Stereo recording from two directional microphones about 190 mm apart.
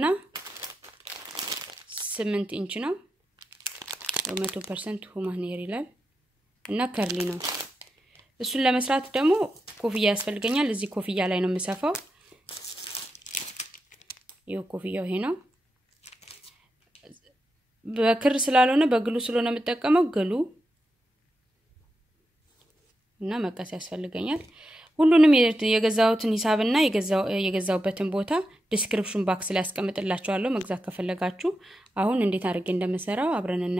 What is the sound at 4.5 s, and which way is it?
Speech, 10° right (ahead or behind).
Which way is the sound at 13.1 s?
40° left (ahead or behind).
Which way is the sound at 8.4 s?
Centre (ahead or behind).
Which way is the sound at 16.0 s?
35° left (ahead or behind).